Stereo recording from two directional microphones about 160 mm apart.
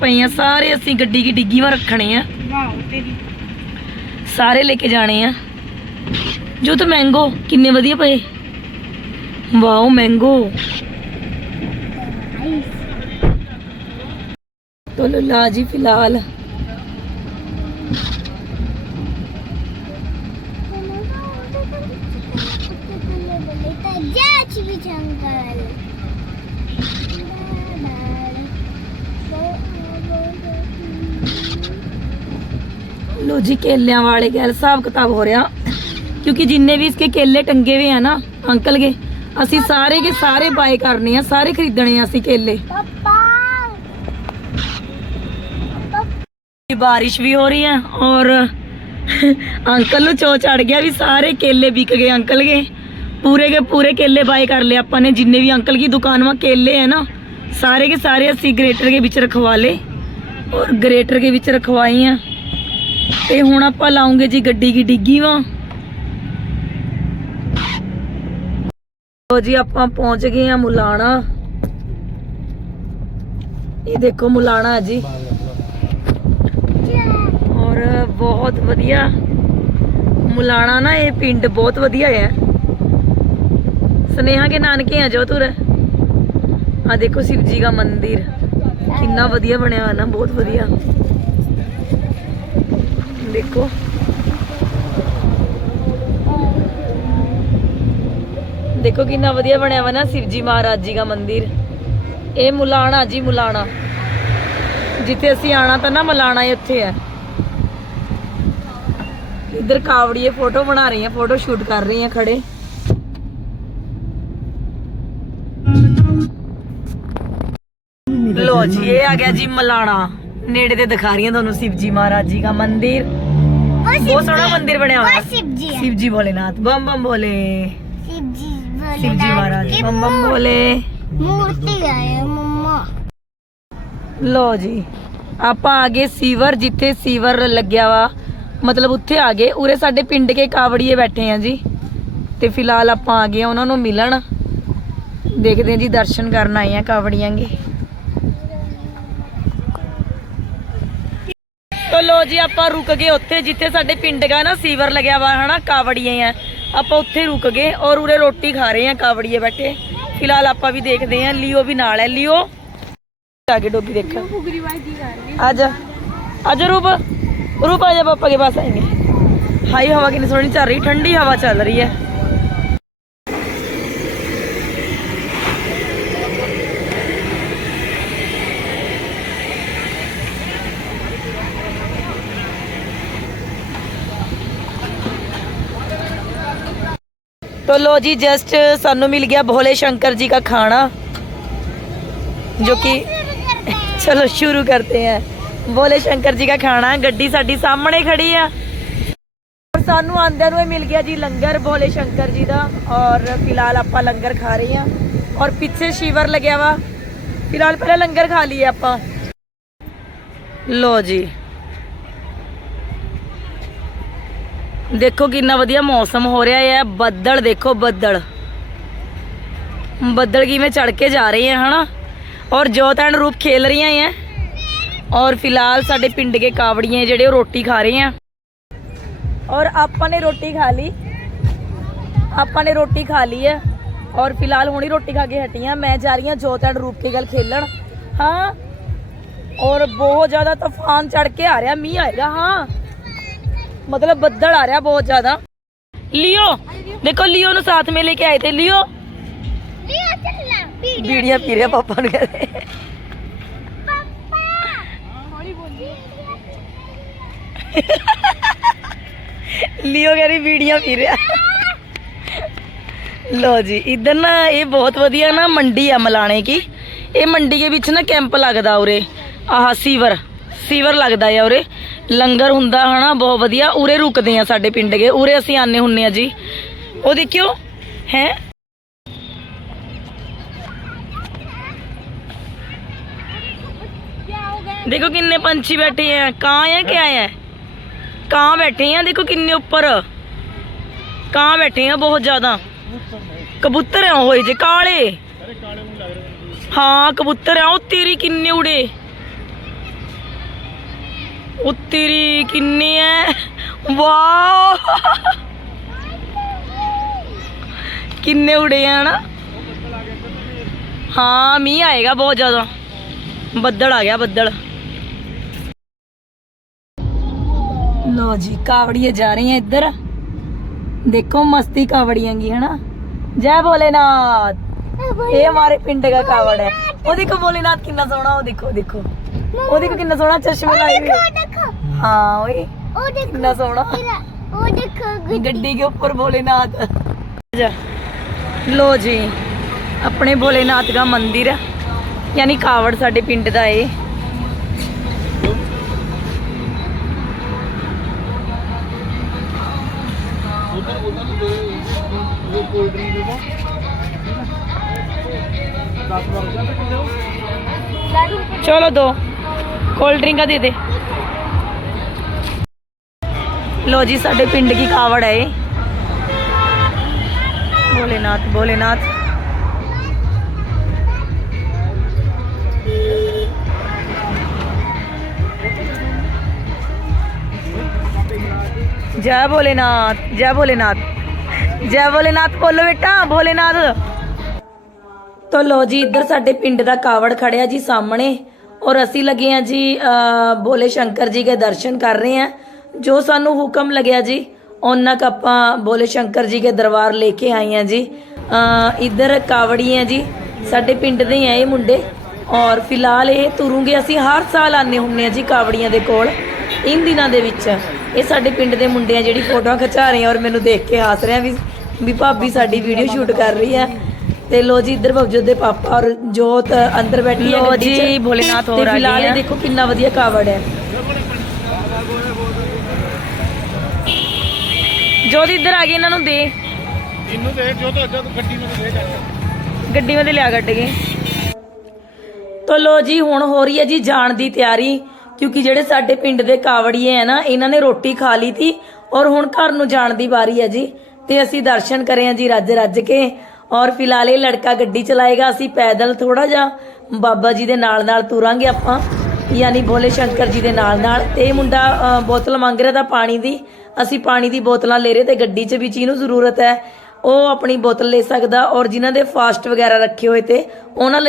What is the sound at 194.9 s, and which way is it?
Speech, 15° right (ahead or behind).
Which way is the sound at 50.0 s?
15° right (ahead or behind).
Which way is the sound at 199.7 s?
15° right (ahead or behind).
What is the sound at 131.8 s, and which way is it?
A child's voice, 55° left (ahead or behind).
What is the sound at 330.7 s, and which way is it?
Speech, 50° left (ahead or behind).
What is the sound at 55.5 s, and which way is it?
Speech, 15° right (ahead or behind).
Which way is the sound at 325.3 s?
15° right (ahead or behind).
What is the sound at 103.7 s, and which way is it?
Vehicle, 90° right.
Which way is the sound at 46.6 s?
10° left (ahead or behind).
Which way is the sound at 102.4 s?
10° right (ahead or behind).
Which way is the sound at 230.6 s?
15° right (ahead or behind).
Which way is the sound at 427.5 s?
65° right (ahead or behind).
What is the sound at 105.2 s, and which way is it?
Speech, 15° right (ahead or behind).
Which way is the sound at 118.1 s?
5° right (ahead or behind).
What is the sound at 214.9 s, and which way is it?
Speech, centre (ahead or behind).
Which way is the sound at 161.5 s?
15° right (ahead or behind).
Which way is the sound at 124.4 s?
5° right (ahead or behind).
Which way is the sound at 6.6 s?
25° right (ahead or behind).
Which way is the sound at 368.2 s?
15° right (ahead or behind).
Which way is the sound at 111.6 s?
30° right (ahead or behind).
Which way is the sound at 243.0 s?
80° left.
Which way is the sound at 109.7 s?
25° right (ahead or behind).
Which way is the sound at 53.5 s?
10° right (ahead or behind).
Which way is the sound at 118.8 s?
10° right (ahead or behind).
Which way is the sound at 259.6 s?
15° right (ahead or behind).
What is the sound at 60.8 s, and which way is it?
Speech, centre (ahead or behind).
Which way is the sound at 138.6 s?
15° right (ahead or behind).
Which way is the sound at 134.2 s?
15° right (ahead or behind).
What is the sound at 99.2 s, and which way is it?
Speech, 5° right (ahead or behind).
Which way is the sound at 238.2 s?
10° right (ahead or behind).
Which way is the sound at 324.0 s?
30° right (ahead or behind).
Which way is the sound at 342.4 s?
5° right (ahead or behind).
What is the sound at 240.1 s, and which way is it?
Speech, 10° right (ahead or behind).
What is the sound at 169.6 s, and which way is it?
Speech, 25° right (ahead or behind).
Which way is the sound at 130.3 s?
25° right (ahead or behind).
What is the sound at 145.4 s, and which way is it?
Speech, 20° right (ahead or behind).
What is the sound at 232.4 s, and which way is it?
Speech, 15° right (ahead or behind).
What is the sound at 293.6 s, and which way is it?
Speech, 15° right (ahead or behind).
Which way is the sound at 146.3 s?
10° right (ahead or behind).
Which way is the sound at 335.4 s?
25° right (ahead or behind).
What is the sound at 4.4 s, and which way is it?
A woman's voice, 15° right (ahead or behind).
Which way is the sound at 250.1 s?
60° right (ahead or behind).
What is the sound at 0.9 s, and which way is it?
Speech, 40° left (ahead or behind).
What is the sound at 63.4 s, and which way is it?
Speech, 5° right (ahead or behind).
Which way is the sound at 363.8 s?
10° right (ahead or behind).